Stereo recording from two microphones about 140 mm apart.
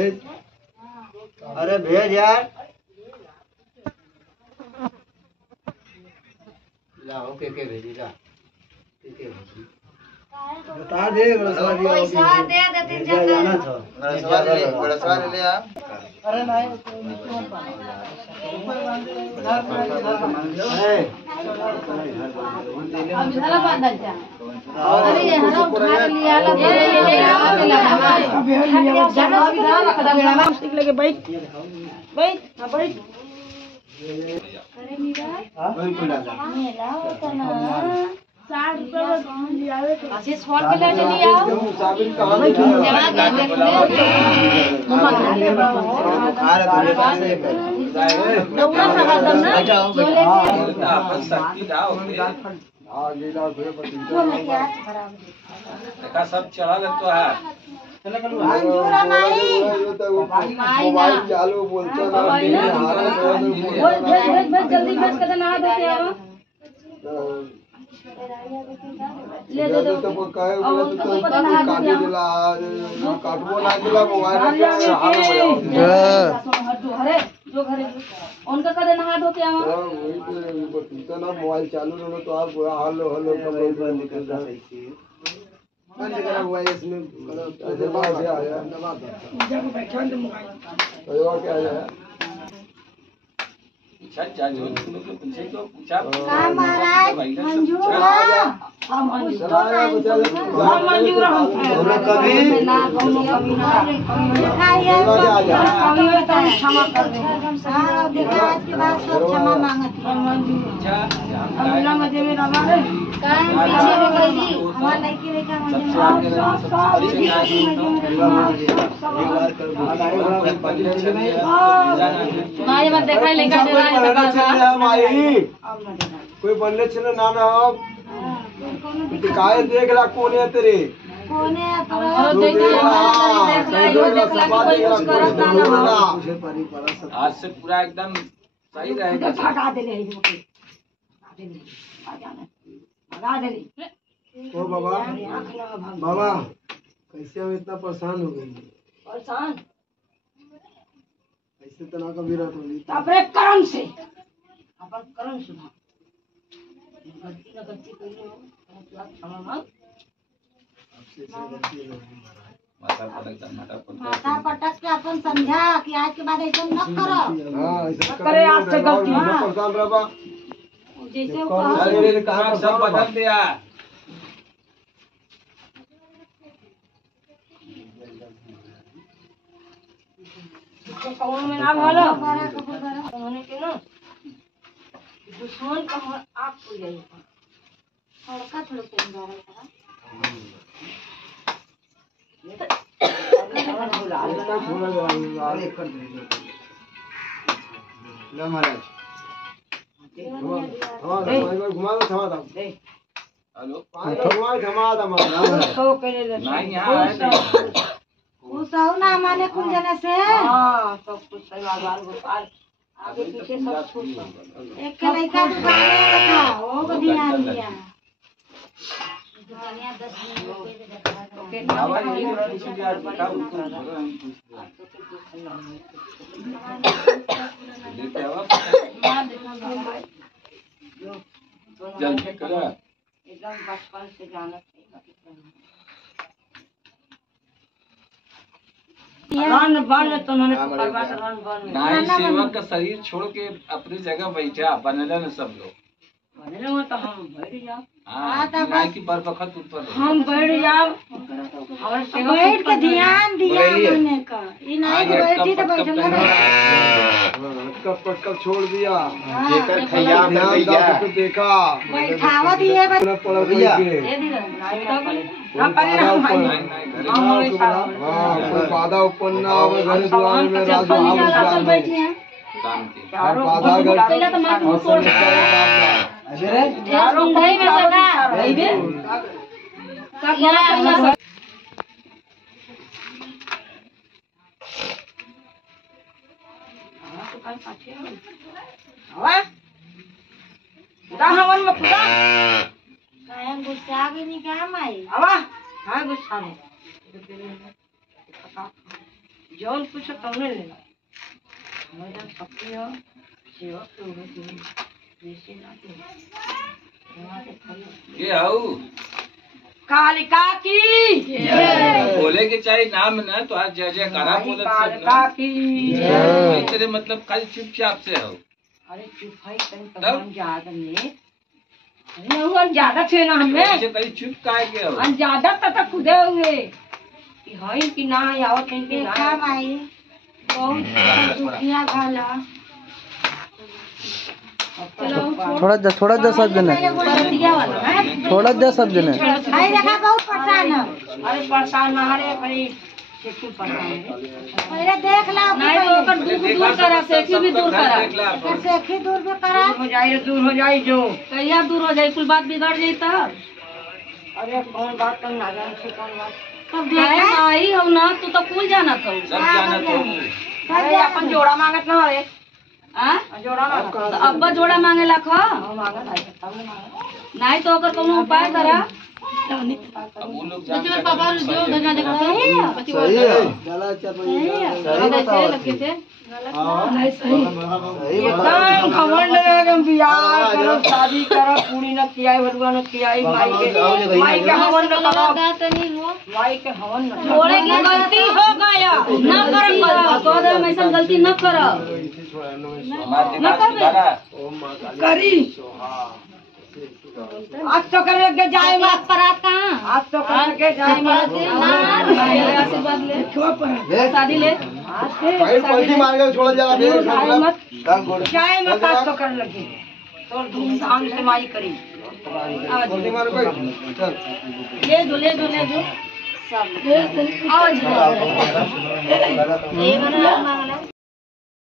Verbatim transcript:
अरे भेज यार। लाओ के के भेजी ला के के भेजी बता दे। पैसा दे दे तीन चार जाना था बड़ा सवाल ले बड़ा सवाल ले आ। अरे नहीं ऊपर बांध दे उधार है अब झाला बांधल जा। अरे ये हरा उठा लिया ला ये लगा लगा जाना विधान खड़ा गया ठीक लगे बैठ बैठ हां बैठ। अरे मीरा हां कोई कोई डाल नहीं लाओ तो ना साठ रुपए ले आवे तो आशीष फोन के ले ले आओ साबिन कहां में जमा कर दे मम्मा ले खा रहे तुम्हारे पास है दौड़ा सका दम ना चले अपन शक्ति जाओ हां ये लाओ फिर पति क्या खराब का सब चढ़ा ले तो है चले कल अंजूरा नहीं मोबाइल चालू बोलता ना ओए भेज भेज भेज जल्दी भेज के नहा दे के आओ ले दे दो तो काहे तो काटे दिला काटबो ना दिला मोबाइल हाल हो अरे जो घरे उनका कदे नहा धो के आवा वही तो ना मोबाइल चालू रहो तो आप बुरा हाल हेलो सब निकल जा सही बंद करा हुआ है इसमें दबा से आया दबा जब बैठा दे मोबाइल तो और क्या आया छत जाजो तुम लोग पूछे तो पूछा का महाराज मंजूर हम मंजूर हम मंजूर हम कभी ना कभी कभी ना खाइए कभी होता है क्षमा कर दे हां देखा आज के बाद सब क्षमा मांगत हम मंजूर हम बिना मजे में रवा है काम पीछे रह गई हमार लड़की रे का मंजूर माय मत देखाई लेका दे कोई बनले छले ना ना काय देख ला कोने है तेरे कोने है तोरा देख ला देख ला कोई कुछ करत ना ना आज से पूरा एकदम सही रहेगा भगा दे ले आ जाना भगा दे ले ओ बाबा बाबा कैसे हो इतना परेशान हो गई परेशान ऐसे तो ना कभी रात होगी अपने कर्म से अपन कर्म सुधार गलती ना गलती करी हो तो क्षमा मांग आपसे से गलती नहीं माता पटक माता पटक माता पटक के अपन समझा कि आज के बाद ऐसा न करो हां ऐसा करे आज से गलती परेशान रहबा जैसे वो अरे कहां सब बदल दिया तो कौन में ना भालो उन्होंने के ना दुश्मन का आप हो जाएगा हड़का थोड़ा पेन जा रहा है लाल कर दे ला महाराज हां भाई घुमा दो थमा दो हेलो पांच घुमा थमा दो महाराज तो करे नहीं यहां है उसाऊ ना माने कुल जने से हां सब कुछ सही बात गोपाल आगे पीछे सब कुछ एक के लड़का दुकान था वो को ध्यान दिया दुकानिया दस दिन रुपए दे देखा ओके आवाज नहीं हो रही है यार बताओ देखते हो Yok. Gelmek kadar. Ezan başkan secanat गाय सेवक का शरीर छोड़ के अपनी जगह बैठा बनेला न सब लोग बनेला में तो हम बैठ जाओ हां गाय की बरबखत ऊपर हम बैठ जाओ और बैठ के ध्यान दिया मैंने का ई नहीं बैठी तो बैठूंगा कब कब छोड़ दिया जेकर खैया में गया तो देखा बैठावा दिए पड़ गया ये दी ना पन्ना बाधा ऊपर ना आवे घर द्वार में राजू हम बैठे हैं बाधा घर पहले तो मैं मुंह तोड़ अरे यारो नहीं में लगा नहीं दे सब यहाँ पहला तो कल पाछे हवा दाहवन में पूरा कायम गुस्सा के नहीं काम आई हवा हां गुस्सा में जौन कुछ तौने लेना हमारा सक्रिय सेवा तो होती है जैसे ना ये आओ कालिका की बोले के चाहिए नाम ना तो आज जय जय करा बोलत सब कालिका की तेरे मतलब कल चुपचाप से हो अरे चुप भाई तन हम ज्यादा ने अरे वो ज्यादा थे ना हमें ऐसे कहीं चुप काहे के हो हम ज्यादा तक खुदे हुए कि हई कि ना आवत नहीं के ना भाई बहुत दुखिया घाला थोड़ा जा थोड़ा जा सब जने थोड़ा जा सब जने भाई देखा बहुत परेशान है अरे परेशान ना रे भाई सेठी परेशान है पहले देख ला नहीं तो ओकर दुख दूर करा सेठी भी दूर करा सेठी दूर भी करा हो जाए दूर हो जाए जो कहिया दूर हो जाए कुल बात बिगड़ जाई त अरे कौन बात कर ना जान से कौन बात सब देखा आई हो ना तू तो कुल जाना था सब जाना तो अरे अपन जोड़ा मांगत ना रे हां जोड़ा मांगत अब्बा जोड़ा मांगे लाख हां मांगत है तब नहीं तो अगर कोनो उपाय करा अब वो लोग जान पापा जो धजा देखा सही है गला चपई सही बताओ लगे थे हां नहीं सही एकदम घमंड में हम बियाह करो शादी करो पूरी न कियाई भगवान न कियाई माई के माई के हवन न करो बात नहीं हो माई के हवन न थोड़े की गलती हो गया न कर तो हम ऐसा गलती न करो न कर करी आज तो कर के जाए मत परात कहां आज तो कर के जाए मत ना आशीर्वाद ले छोड़ पर शादी ले आज से पलटी मार के छोड़ जा फिर जाए मत जाए मत आज तो कर लगी तो धूमधाम से माई करी पलटी मार कोई चल ले दो ले दो ले दो सब ले आओ जी ए बना मांगला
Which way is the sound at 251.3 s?
Centre (ahead or behind).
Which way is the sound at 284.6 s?
50° right (ahead or behind).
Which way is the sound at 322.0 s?
20° right (ahead or behind).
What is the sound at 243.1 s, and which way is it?
A man's voice, 20° right (ahead or behind).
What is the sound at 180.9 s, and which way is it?
Speech, 15° right (ahead or behind).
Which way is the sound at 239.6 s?
10° right (ahead or behind).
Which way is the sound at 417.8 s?
10° left (ahead or behind).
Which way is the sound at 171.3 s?
Centre (ahead or behind).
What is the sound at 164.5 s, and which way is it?
Child singing, centre (ahead or behind).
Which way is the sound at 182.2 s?
20° left (ahead or behind).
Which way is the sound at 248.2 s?
10° left (ahead or behind).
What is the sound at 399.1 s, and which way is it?
Child singing, 30° right (ahead or behind).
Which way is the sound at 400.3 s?
5° right (ahead or behind).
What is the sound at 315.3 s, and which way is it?
A man's voice, 20° right (ahead or behind).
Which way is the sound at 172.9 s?
20° right (ahead or behind).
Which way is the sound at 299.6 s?
5° right (ahead or behind).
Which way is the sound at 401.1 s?
30° right (ahead or behind).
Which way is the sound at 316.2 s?
10° right (ahead or behind).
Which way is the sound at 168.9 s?
10° left (ahead or behind).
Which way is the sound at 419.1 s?
35° right (ahead or behind).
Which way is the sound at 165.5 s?
Centre (ahead or behind).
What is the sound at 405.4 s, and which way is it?
A man's voice, 5° left (ahead or behind).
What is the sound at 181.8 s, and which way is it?
Speech, 5° right (ahead or behind).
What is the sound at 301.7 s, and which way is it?
Speech, 20° right (ahead or behind).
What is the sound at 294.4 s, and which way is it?
A woman's voice, centre (ahead or behind).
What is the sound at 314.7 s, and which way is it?
A woman's voice, 15° right (ahead or behind).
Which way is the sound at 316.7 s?
30° right (ahead or behind).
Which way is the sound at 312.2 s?
25° right (ahead or behind).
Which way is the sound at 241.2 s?
Centre (ahead or behind).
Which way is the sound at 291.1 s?
10° right (ahead or behind).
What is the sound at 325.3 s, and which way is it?
A woman's voice, 10° right (ahead or behind).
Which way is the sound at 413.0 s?
5° left (ahead or behind).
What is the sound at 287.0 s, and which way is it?
Music, 10° right (ahead or behind).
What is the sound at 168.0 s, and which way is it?
Speech, 15° right (ahead or behind).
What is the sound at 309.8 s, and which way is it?
A woman's voice, 10° right (ahead or behind).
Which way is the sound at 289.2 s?
Centre (ahead or behind).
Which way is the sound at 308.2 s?
25° right (ahead or behind).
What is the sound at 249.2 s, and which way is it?
A man's voice, 25° right (ahead or behind).